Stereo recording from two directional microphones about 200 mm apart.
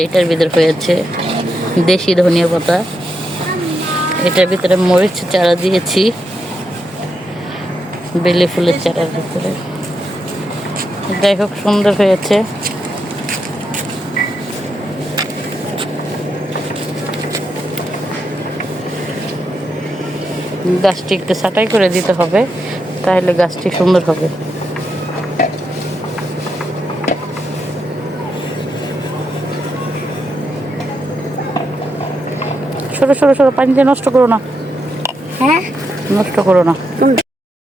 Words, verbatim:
এটার ভিতরে হয়েছে দেশি ধনিয়া পাতা, এটার ভিতরে মরিচ চারা দিয়েছি বেলি ফুলের চারার ভিতরে। দেখো সুন্দর হয়েছে। গাছটি একটু ছাঁটাই করে দিতে হবে, তাহলে গাছটি সুন্দর হবে। ছোট ছোট ছোট পানিতে নষ্ট করো না, হ্যাঁ নষ্ট করো না।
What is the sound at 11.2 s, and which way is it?
Speech, centre (ahead or behind).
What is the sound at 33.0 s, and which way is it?
Speech, 5° right (ahead or behind).